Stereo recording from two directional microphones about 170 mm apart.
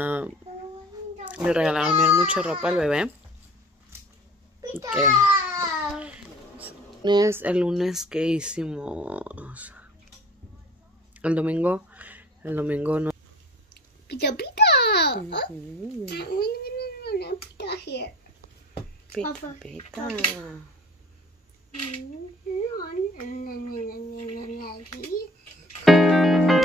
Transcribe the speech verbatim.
Le regalaron bien mucha ropa al bebé. Okay. Es el lunes que hicimos. El domingo. El domingo no. Pita pita. Mm-hmm. Oh, pita here. Pita pita.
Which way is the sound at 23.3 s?
55° left (ahead or behind).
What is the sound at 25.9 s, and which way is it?
Music, centre (ahead or behind).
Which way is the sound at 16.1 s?
70° left (ahead or behind).